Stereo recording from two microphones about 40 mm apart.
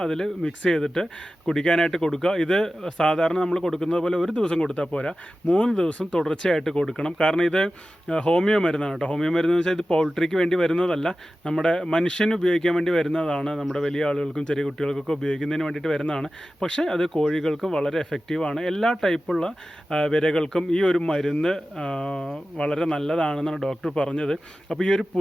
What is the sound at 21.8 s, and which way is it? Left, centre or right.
Speech, left.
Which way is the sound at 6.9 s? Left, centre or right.
Left.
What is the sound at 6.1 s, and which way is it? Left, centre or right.
Speech, centre.